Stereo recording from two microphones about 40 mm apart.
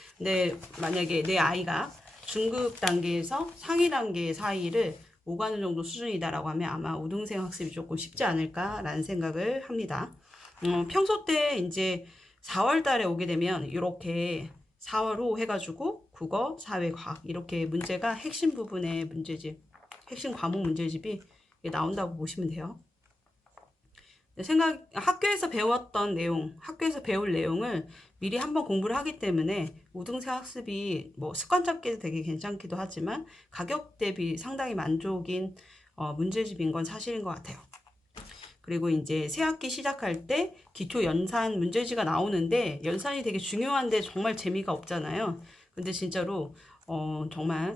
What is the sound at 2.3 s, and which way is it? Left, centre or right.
A woman's voice, right.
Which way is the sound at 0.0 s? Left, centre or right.
Centre.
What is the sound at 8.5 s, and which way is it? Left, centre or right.
A woman's voice, centre.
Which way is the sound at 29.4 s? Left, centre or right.
Centre.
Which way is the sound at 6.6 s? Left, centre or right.
Centre.